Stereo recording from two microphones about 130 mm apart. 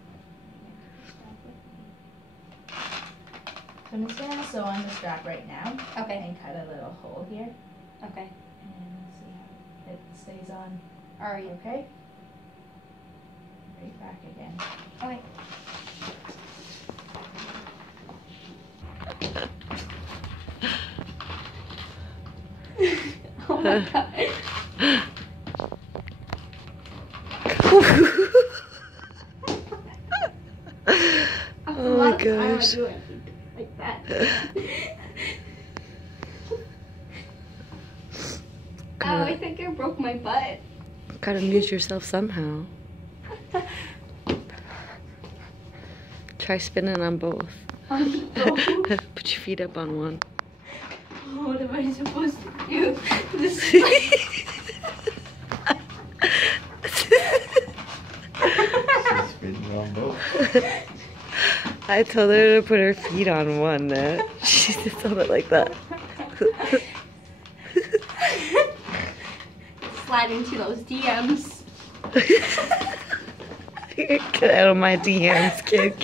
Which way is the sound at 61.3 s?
20° right (ahead or behind).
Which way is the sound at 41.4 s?
15° right (ahead or behind).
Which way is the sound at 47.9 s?
5° right (ahead or behind).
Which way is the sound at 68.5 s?
Centre (ahead or behind).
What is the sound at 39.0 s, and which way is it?
A woman's voice, 20° right (ahead or behind).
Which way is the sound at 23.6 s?
10° right (ahead or behind).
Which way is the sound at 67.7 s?
20° right (ahead or behind).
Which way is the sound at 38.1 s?
25° right (ahead or behind).